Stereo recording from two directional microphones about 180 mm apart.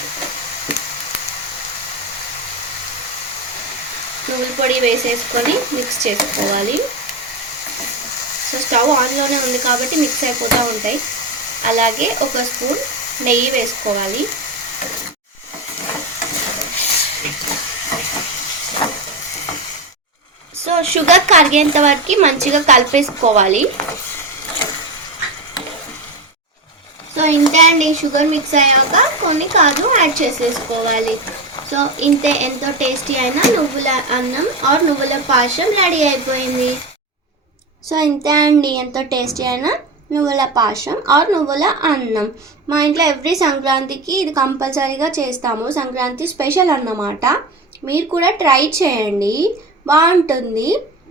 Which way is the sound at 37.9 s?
20° right (ahead or behind).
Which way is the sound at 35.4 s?
40° right (ahead or behind).